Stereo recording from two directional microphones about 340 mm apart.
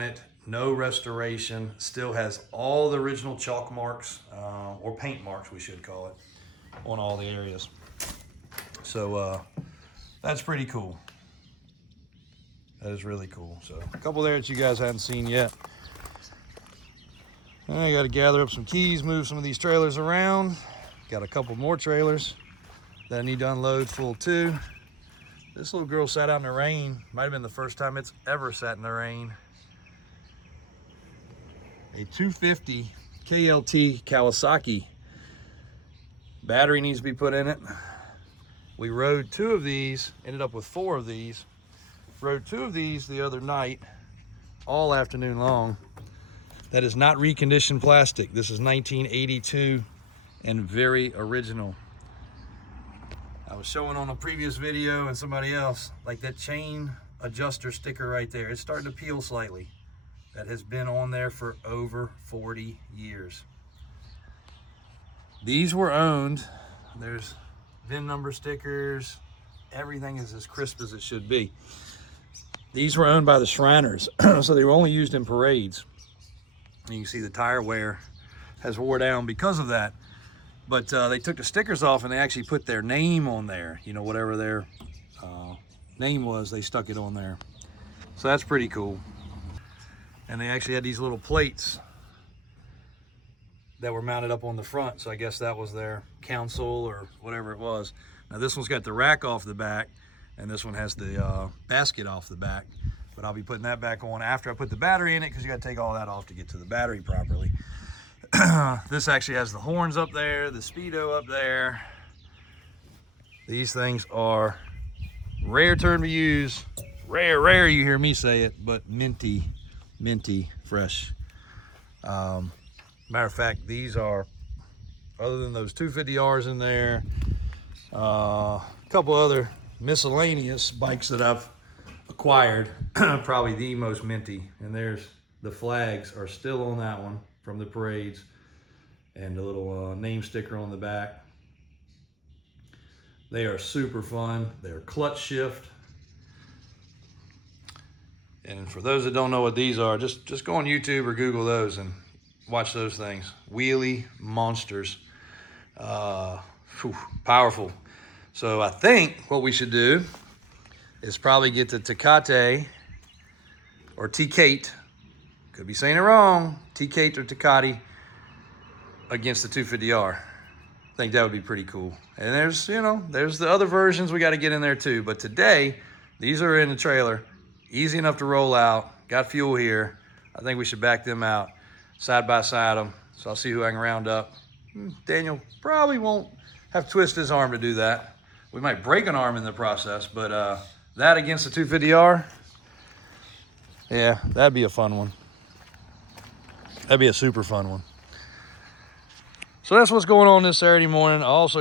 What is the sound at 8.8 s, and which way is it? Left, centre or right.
Speech, centre.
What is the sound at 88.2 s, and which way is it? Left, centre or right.
Speech, centre.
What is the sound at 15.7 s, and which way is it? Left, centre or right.
Horse, centre.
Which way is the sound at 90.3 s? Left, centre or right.
Centre.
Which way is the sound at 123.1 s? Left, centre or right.
Centre.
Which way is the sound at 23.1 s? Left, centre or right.
Centre.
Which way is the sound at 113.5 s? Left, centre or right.
Centre.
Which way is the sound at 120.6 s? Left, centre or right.
Centre.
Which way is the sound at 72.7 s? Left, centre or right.
Centre.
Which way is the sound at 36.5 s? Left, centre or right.
Centre.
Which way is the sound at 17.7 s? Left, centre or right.
Centre.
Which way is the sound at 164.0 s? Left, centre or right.
Centre.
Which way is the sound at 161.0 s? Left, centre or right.
Centre.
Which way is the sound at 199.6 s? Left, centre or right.
Centre.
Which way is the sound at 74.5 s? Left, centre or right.
Left.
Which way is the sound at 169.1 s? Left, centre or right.
Centre.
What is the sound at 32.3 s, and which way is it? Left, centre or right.
Speech, centre.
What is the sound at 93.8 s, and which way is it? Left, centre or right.
Speech, centre.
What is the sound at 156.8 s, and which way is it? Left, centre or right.
Speech, centre.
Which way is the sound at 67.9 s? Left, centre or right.
Centre.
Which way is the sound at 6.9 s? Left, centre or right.
Centre.